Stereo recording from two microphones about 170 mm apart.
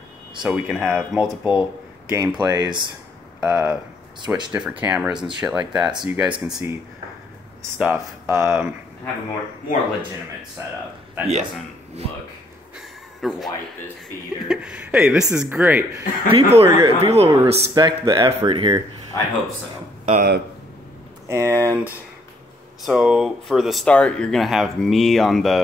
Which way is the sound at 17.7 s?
25° right (ahead or behind).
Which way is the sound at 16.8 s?
35° right (ahead or behind).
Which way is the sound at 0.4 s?
5° right (ahead or behind).